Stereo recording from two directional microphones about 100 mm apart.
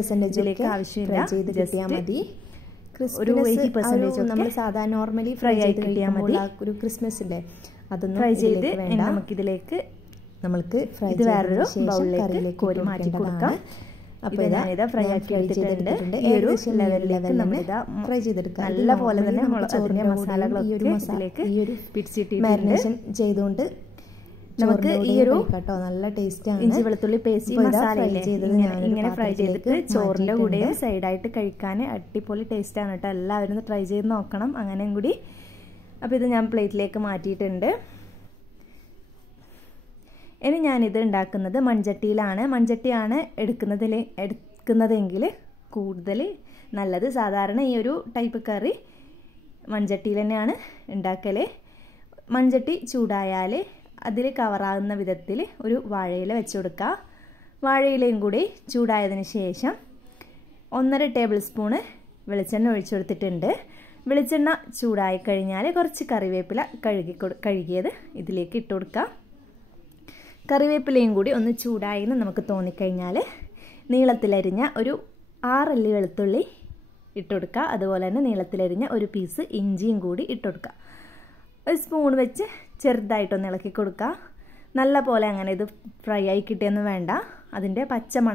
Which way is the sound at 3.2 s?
30° left (ahead or behind).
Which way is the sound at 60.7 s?
25° left (ahead or behind).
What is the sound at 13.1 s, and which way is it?
A woman's voice, 50° left (ahead or behind).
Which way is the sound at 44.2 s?
30° left (ahead or behind).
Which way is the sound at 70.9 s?
5° left (ahead or behind).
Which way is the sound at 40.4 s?
25° left (ahead or behind).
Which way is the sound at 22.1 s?
35° left (ahead or behind).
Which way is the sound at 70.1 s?
30° left (ahead or behind).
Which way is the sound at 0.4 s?
30° left (ahead or behind).